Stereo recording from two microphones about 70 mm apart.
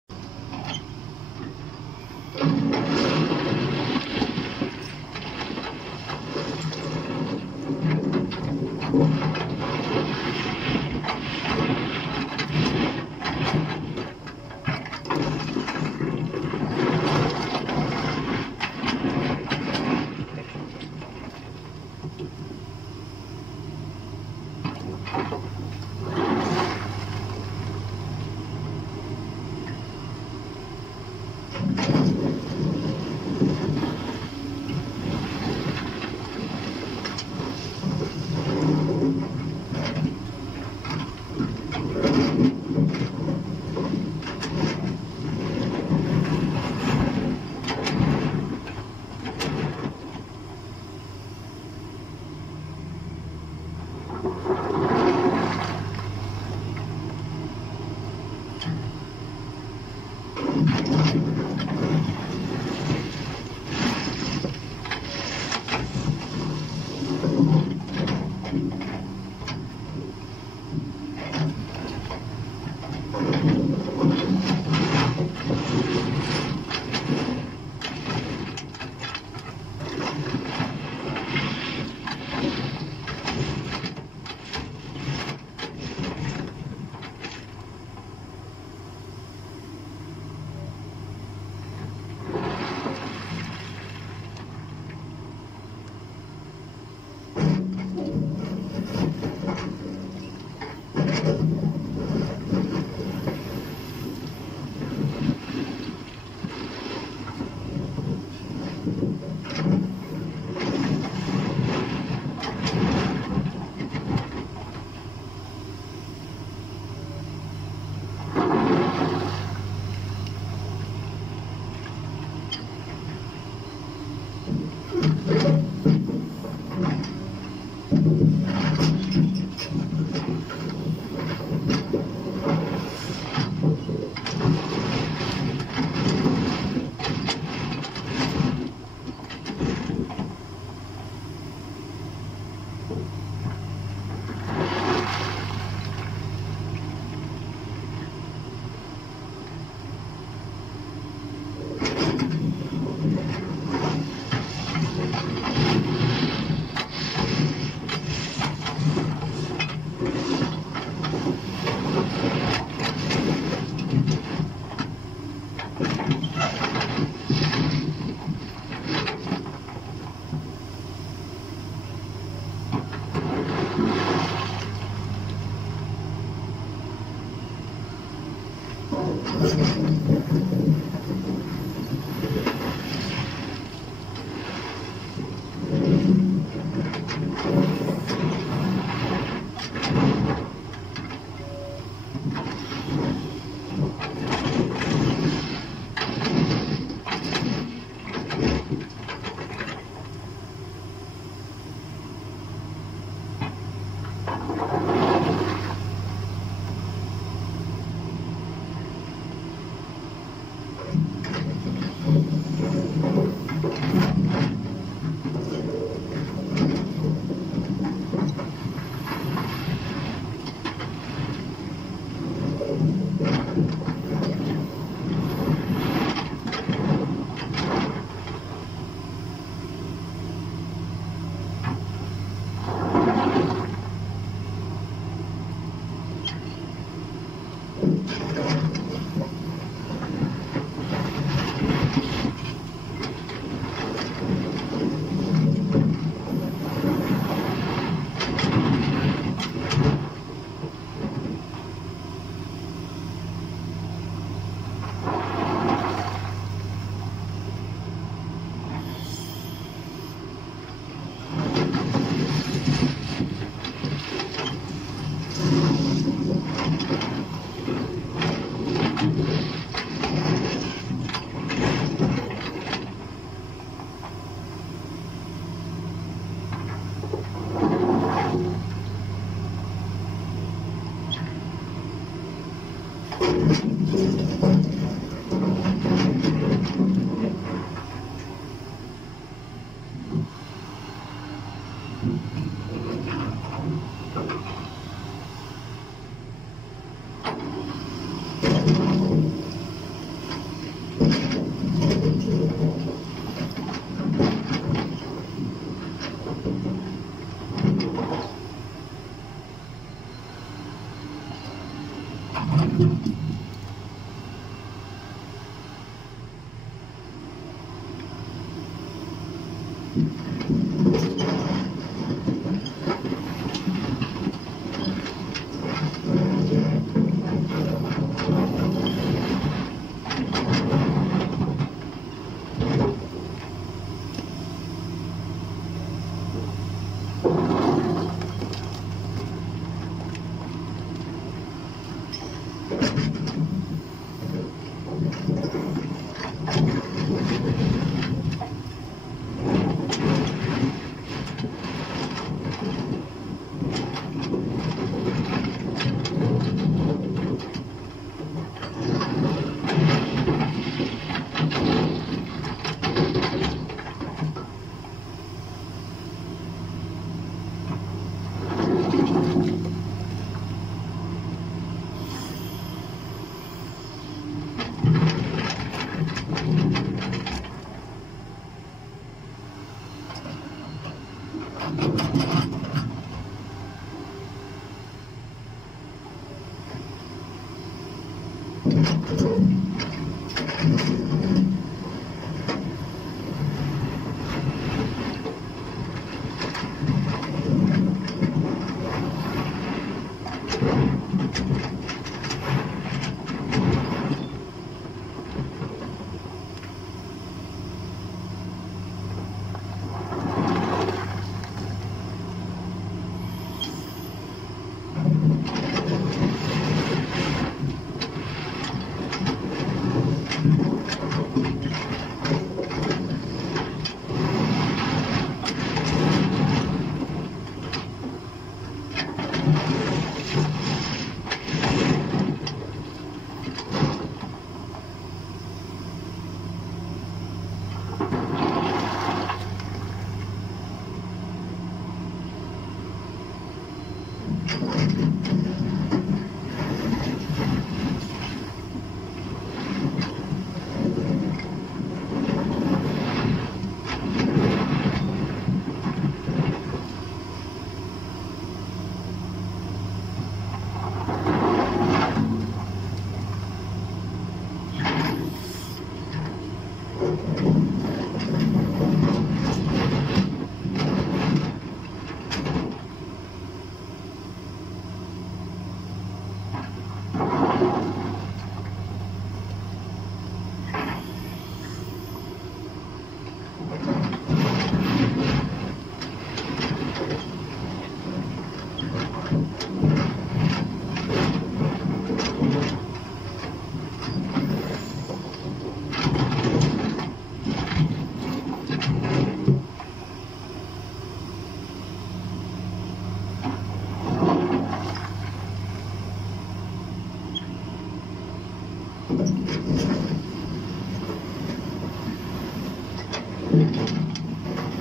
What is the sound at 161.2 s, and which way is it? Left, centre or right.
Train, centre.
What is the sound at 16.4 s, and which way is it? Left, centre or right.
Vehicle, centre.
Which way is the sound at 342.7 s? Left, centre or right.
Left.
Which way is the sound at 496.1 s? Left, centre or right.
Left.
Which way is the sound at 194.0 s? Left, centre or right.
Left.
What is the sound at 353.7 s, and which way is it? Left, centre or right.
Train, left.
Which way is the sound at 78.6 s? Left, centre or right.
Left.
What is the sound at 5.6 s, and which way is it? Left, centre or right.
Vehicle, centre.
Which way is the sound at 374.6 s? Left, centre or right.
Left.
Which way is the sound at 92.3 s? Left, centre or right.
Centre.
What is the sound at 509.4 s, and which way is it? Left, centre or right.
Vehicle, left.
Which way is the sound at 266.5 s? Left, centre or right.
Left.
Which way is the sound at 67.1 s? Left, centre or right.
Left.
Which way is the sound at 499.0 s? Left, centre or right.
Centre.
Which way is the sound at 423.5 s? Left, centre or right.
Left.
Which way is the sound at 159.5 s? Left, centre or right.
Left.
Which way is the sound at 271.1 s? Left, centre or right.
Left.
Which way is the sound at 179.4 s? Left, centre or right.
Left.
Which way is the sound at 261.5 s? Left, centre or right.
Left.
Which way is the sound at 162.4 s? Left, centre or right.
Left.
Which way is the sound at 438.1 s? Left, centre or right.
Centre.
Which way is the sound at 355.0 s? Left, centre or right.
Centre.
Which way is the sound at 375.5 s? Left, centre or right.
Centre.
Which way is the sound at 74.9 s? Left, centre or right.
Centre.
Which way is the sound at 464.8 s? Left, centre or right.
Left.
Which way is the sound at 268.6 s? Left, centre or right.
Centre.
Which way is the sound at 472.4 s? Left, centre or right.
Centre.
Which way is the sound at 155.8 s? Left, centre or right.
Centre.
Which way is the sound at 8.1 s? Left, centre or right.
Left.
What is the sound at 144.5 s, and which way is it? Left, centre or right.
Vehicle, centre.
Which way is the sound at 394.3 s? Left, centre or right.
Centre.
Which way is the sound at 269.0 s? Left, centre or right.
Centre.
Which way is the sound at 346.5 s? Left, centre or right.
Left.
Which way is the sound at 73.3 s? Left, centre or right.
Left.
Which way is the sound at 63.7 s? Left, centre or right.
Centre.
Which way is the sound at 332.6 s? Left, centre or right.
Centre.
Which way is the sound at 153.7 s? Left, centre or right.
Left.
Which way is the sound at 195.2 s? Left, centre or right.
Centre.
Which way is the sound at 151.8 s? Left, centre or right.
Left.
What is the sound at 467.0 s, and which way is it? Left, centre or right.
Vehicle, left.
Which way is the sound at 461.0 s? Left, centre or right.
Centre.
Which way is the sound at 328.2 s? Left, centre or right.
Left.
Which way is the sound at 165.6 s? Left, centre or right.
Left.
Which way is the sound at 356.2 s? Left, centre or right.
Centre.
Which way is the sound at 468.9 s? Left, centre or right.
Left.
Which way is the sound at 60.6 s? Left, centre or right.
Left.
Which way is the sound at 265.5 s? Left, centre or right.
Left.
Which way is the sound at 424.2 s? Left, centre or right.
Centre.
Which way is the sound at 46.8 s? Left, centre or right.
Centre.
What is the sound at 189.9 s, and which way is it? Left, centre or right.
Thunder, centre.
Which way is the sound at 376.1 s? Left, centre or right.
Left.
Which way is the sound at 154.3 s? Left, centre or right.
Centre.